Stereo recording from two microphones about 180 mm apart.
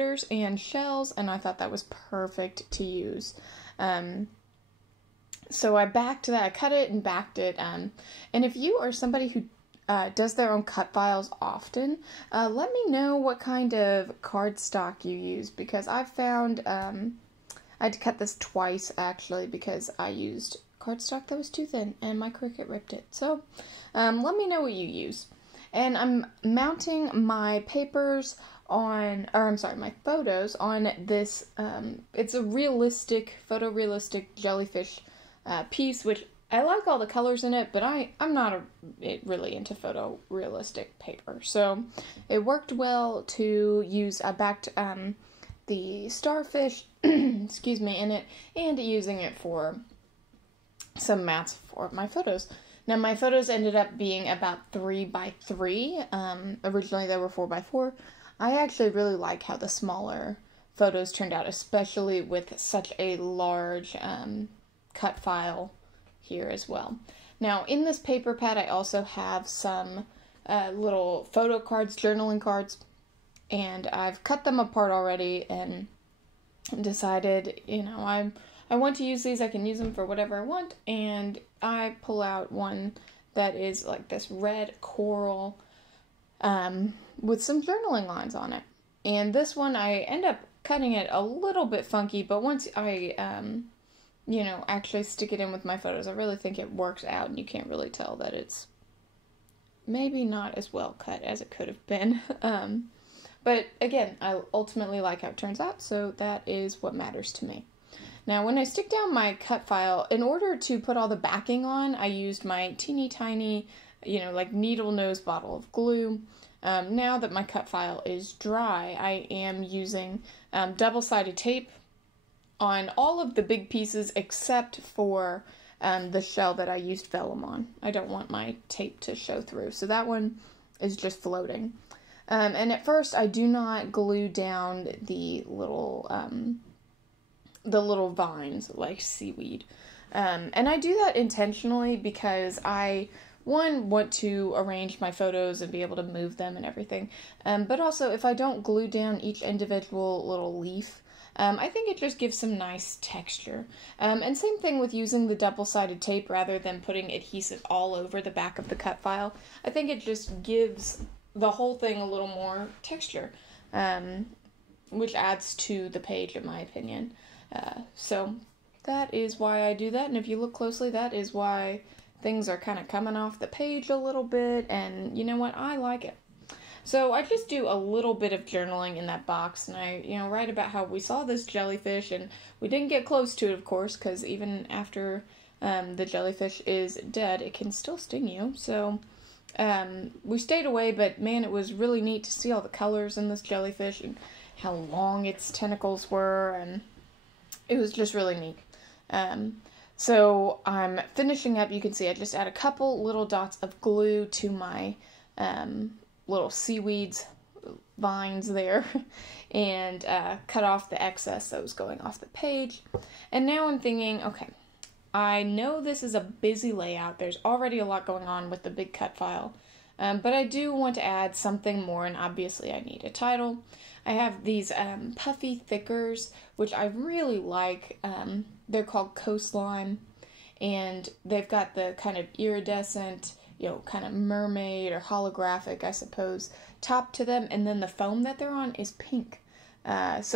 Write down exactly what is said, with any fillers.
and shells, and I thought that was perfect to use. Um, so I backed that, I cut it and backed it, um, and if you are somebody who uh, does their own cut files often, uh, let me know what kind of cardstock you use, because I've found, um, I had to cut this twice actually, because I used cardstock that was too thin, and my Cricut ripped it. So, um, let me know what you use. And I'm mounting my papers on, or I'm sorry, my photos on this, um, it's a realistic, photorealistic jellyfish uh, piece, which I like all the colors in it, but I, I'm not a, it really into photorealistic paper. So it worked well to use, I backed um, the starfish, excuse me, in it, and using it for some mats for my photos. Now, my photos ended up being about three by three. Um, originally, they were four by four. I actually really like how the smaller photos turned out, especially with such a large um, cut file here as well. Now, in this paper pad, I also have some uh, little photo cards, journaling cards, and I've cut them apart already and decided, you know, I'm I want to use these, I can use them for whatever I want, and I pull out one that is like this red coral um, with some journaling lines on it. And this one, I end up cutting it a little bit funky, but once I, um, you know, actually stick it in with my photos, I really think it works out, and you can't really tell that it's maybe not as well cut as it could have been. um, but again, I ultimately like how it turns out, so that is what matters to me. Now, when I stick down my cut file, in order to put all the backing on, I used my teeny tiny, you know, like needle nose bottle of glue. Um, now that my cut file is dry, I am using um, double-sided tape on all of the big pieces except for um, the shell that I used vellum on. I don't want my tape to show through, so that one is just floating. Um, and at first, I do not glue down the little... Um, the little vines like seaweed. Um, and I do that intentionally because I, one, want to arrange my photos and be able to move them and everything. Um, but also, if I don't glue down each individual little leaf, um, I think it just gives some nice texture. Um, and same thing with using the double-sided tape rather than putting adhesive all over the back of the cut file. I think it just gives the whole thing a little more texture, um, which adds to the page in my opinion. Uh, so that is why I do that, and if you look closely, that is why things are kind of coming off the page a little bit, and you know what, I like it. So I just do a little bit of journaling in that box, and I, you know, write about how we saw this jellyfish, and we didn't get close to it, of course, because even after um, the jellyfish is dead, it can still sting you, so um, we stayed away, but man, it was really neat to see all the colors in this jellyfish, and how long its tentacles were, and it was just really neat. Um, so I'm finishing up. You can see I just add a couple little dots of glue to my um, little seaweeds, vines there, and uh, cut off the excess that was going off the page. And now I'm thinking, okay, I know this is a busy layout. There's already a lot going on with the big cut file, um, but I do want to add something more, and obviously I need a title. I have these um, puffy thickers, which I really like. Um, they're called Coastline, and they've got the kind of iridescent, you know, kind of mermaid or holographic, I suppose, top to them, and then the foam that they're on is pink. Uh, so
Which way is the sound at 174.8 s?
25° left (ahead or behind).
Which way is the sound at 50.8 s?
25° left (ahead or behind).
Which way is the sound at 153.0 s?
30° left (ahead or behind).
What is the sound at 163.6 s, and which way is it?
Speech, 15° left (ahead or behind).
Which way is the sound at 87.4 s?
20° left (ahead or behind).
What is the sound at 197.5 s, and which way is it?
A woman's voice, 25° left (ahead or behind).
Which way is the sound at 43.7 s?
15° left (ahead or behind).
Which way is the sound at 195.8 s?
10° left (ahead or behind).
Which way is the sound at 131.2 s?
20° left (ahead or behind).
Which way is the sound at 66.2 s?
25° left (ahead or behind).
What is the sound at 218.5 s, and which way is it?
Speech, 25° left (ahead or behind).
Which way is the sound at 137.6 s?
25° left (ahead or behind).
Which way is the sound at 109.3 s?
25° left (ahead or behind).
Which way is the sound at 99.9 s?
25° left (ahead or behind).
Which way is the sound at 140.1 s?
20° left (ahead or behind).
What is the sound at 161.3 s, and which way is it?
Speech, 35° left (ahead or behind).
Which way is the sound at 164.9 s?
30° left (ahead or behind).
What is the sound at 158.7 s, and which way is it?
Speech, centre (ahead or behind).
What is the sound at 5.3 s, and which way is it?
Speech, 25° left (ahead or behind).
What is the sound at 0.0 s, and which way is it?
Speech, 30° left (ahead or behind).